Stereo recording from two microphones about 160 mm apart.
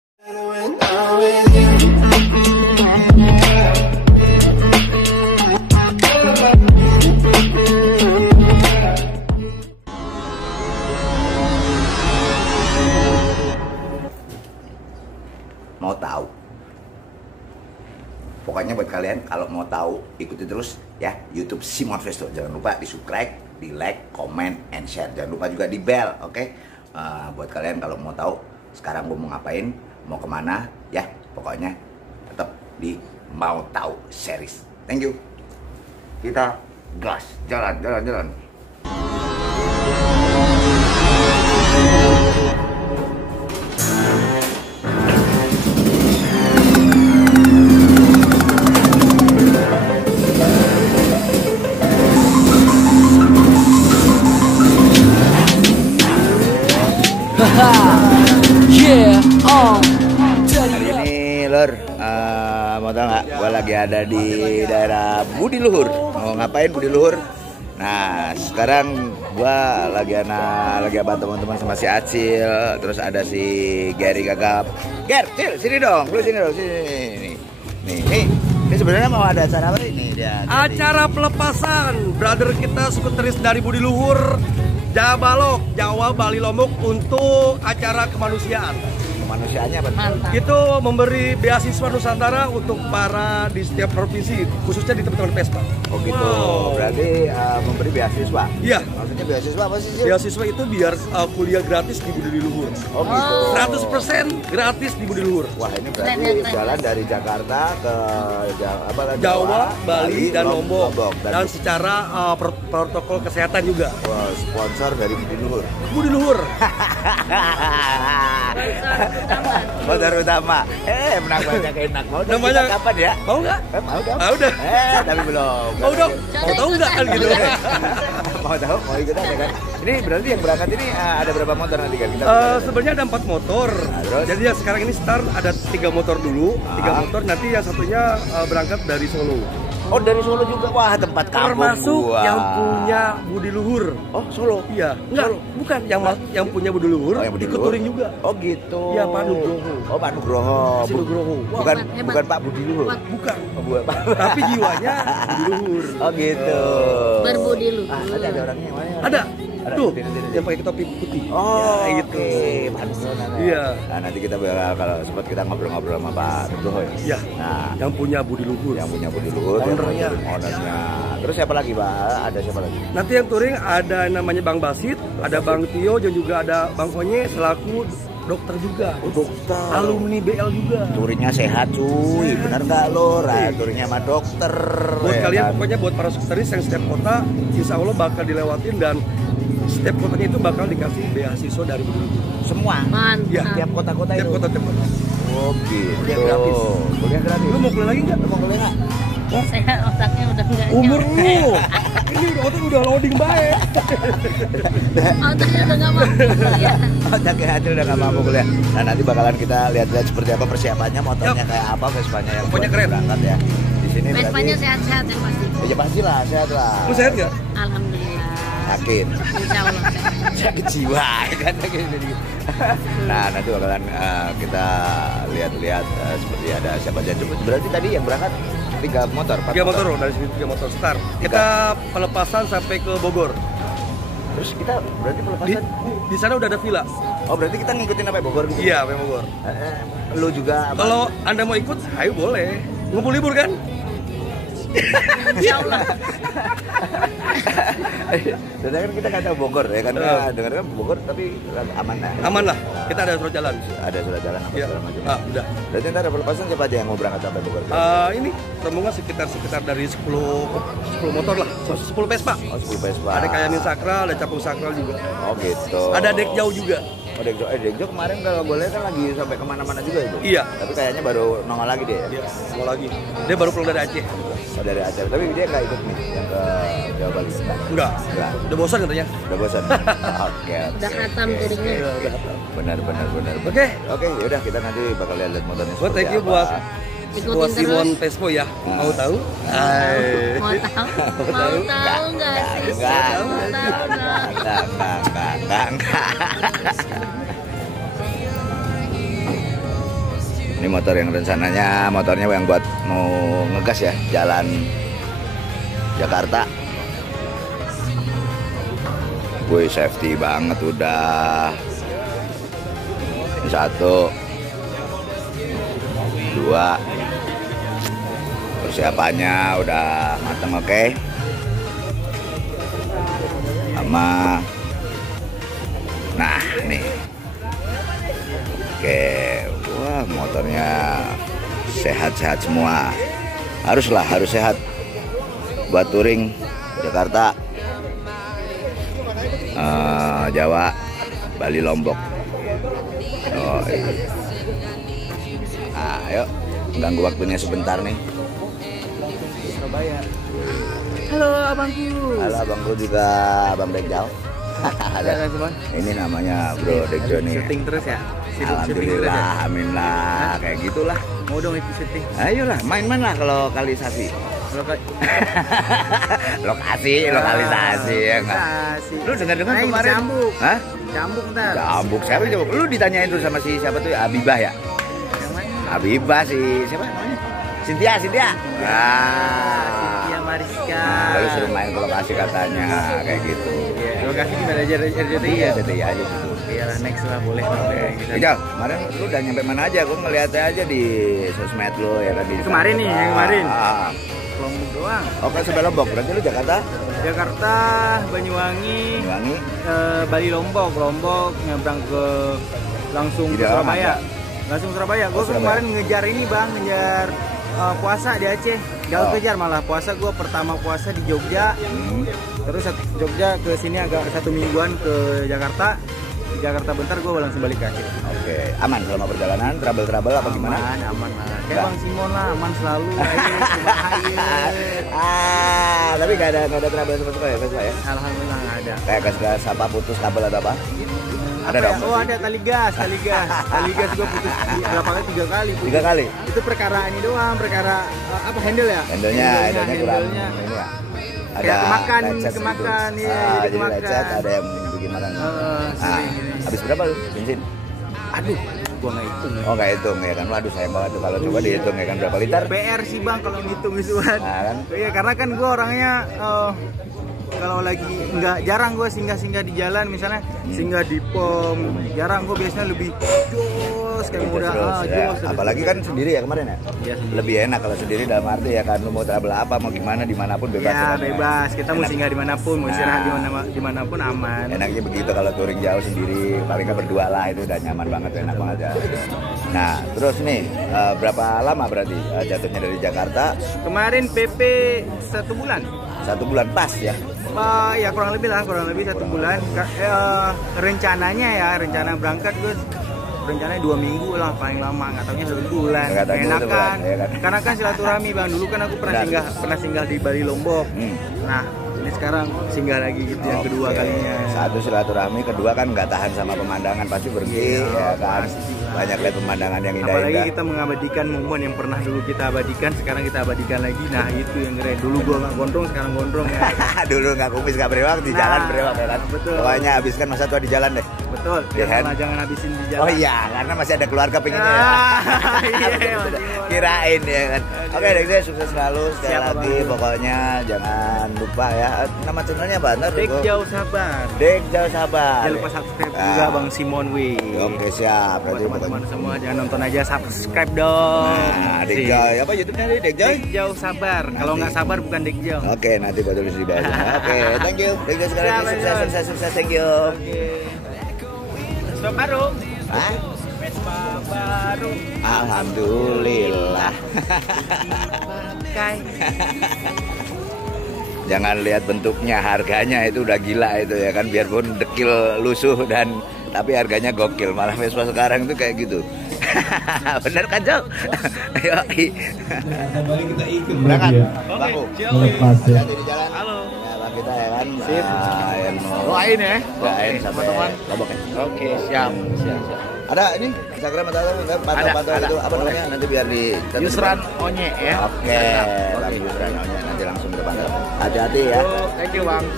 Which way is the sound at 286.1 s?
5° right (ahead or behind).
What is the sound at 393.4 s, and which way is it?
Speech, 15° left (ahead or behind).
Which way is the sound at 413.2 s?
15° right (ahead or behind).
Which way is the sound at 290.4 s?
20° right (ahead or behind).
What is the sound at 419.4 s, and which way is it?
Speech, 15° left (ahead or behind).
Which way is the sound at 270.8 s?
10° left (ahead or behind).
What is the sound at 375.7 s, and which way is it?
Speech, 10° left (ahead or behind).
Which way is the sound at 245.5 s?
20° left (ahead or behind).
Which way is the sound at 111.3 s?
Centre (ahead or behind).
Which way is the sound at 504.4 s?
15° left (ahead or behind).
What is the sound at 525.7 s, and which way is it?
Speech, 10° right (ahead or behind).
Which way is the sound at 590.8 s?
15° left (ahead or behind).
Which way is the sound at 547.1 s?
35° left (ahead or behind).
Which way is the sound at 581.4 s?
5° right (ahead or behind).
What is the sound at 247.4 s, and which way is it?
Speech, 10° left (ahead or behind).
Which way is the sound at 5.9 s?
10° left (ahead or behind).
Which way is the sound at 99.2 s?
20° left (ahead or behind).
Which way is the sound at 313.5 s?
5° left (ahead or behind).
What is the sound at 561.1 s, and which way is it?
A man's voice, centre (ahead or behind).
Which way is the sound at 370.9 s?
15° right (ahead or behind).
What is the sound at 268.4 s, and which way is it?
Speech, centre (ahead or behind).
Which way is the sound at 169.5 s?
10° left (ahead or behind).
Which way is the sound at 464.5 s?
15° left (ahead or behind).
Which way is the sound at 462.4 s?
20° right (ahead or behind).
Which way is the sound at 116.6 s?
20° left (ahead or behind).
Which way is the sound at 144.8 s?
5° right (ahead or behind).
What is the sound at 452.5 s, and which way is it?
Speech, 20° right (ahead or behind).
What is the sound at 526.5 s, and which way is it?
Speech, 10° left (ahead or behind).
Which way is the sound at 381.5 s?
5° left (ahead or behind).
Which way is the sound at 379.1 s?
10° left (ahead or behind).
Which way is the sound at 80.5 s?
10° right (ahead or behind).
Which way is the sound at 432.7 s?
15° left (ahead or behind).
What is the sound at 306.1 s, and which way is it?
Speech, centre (ahead or behind).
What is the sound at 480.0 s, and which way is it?
A man's voice, 15° left (ahead or behind).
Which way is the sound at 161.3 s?
15° left (ahead or behind).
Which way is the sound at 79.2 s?
15° left (ahead or behind).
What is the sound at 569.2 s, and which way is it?
Speech, 5° right (ahead or behind).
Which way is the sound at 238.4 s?
5° right (ahead or behind).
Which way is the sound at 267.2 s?
15° left (ahead or behind).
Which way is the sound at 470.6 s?
20° right (ahead or behind).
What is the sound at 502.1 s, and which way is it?
Speech, 20° right (ahead or behind).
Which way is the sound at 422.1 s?
15° right (ahead or behind).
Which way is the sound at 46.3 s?
Centre (ahead or behind).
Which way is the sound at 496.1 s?
20° right (ahead or behind).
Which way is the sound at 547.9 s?
15° left (ahead or behind).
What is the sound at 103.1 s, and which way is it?
Speech, 25° right (ahead or behind).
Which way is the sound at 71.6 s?
10° right (ahead or behind).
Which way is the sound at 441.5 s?
20° left (ahead or behind).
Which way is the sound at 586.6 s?
15° right (ahead or behind).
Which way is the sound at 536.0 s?
20° left (ahead or behind).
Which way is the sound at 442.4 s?
5° right (ahead or behind).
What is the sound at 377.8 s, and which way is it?
Speech, 10° left (ahead or behind).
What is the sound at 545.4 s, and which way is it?
Speech, 45° left (ahead or behind).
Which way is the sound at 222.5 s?
15° left (ahead or behind).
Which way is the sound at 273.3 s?
Centre (ahead or behind).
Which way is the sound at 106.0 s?
25° right (ahead or behind).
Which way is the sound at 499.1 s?
15° right (ahead or behind).